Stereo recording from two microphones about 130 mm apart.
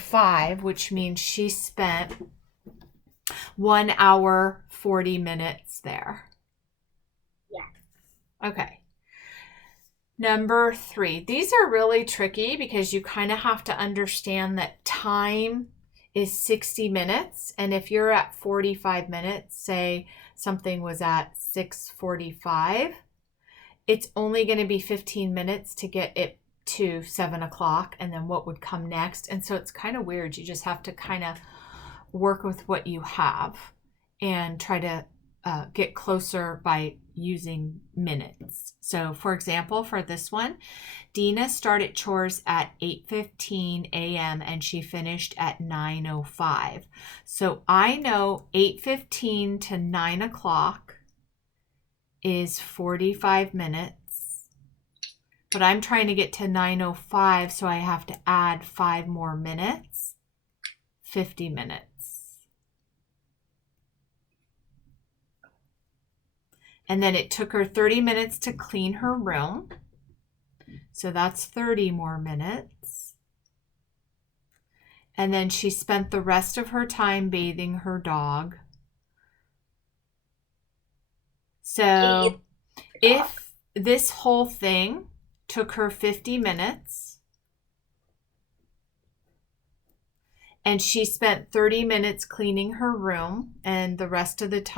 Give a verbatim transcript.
five, which means she spent one hour, forty minutes there. Yeah. Okay. Number three. These are really tricky because you kind of have to understand that time is sixty minutes. And if you're at forty-five minutes, say something was at six forty-five, it's only going to be fifteen minutes to get it to seven o'clock, and then what would come next. And so it's kind of weird. You just have to kind of work with what you have and try to uh, get closer by using minutes. So for example, for this one, Dina started chores at eight fifteen a m and she finished at nine oh five. So I know eight fifteen to nine o'clock is forty-five minutes, but I'm trying to get to nine oh five, so I have to add five more minutes, fifty minutes. And then it took her thirty minutes to clean her room. So that's thirty more minutes. And then she spent the rest of her time bathing her dog. So if this whole thing took her fifty minutes and she spent thirty minutes cleaning her room and the rest of the time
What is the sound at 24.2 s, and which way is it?
Speech, 25° left (ahead or behind).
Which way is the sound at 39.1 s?
25° left (ahead or behind).